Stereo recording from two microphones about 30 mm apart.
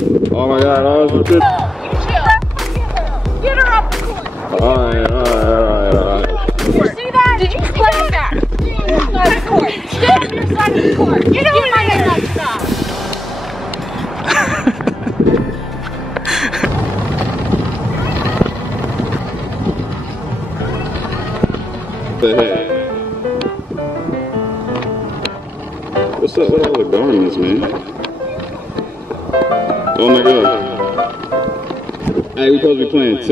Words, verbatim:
Oh my god, oh shit. Get her up the court. Alright, alright, alright, alright. Did you see that? Did you play that? Stay on your side of the court. Stay on your side of the court. Get over there. Stop. What's up with all the garments, man? Oh my god. Hey, we supposed to be playing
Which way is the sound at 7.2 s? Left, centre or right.
Centre.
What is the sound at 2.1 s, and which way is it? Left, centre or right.
Music, centre.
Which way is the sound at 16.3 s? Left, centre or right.
Centre.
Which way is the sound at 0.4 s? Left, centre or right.
Right.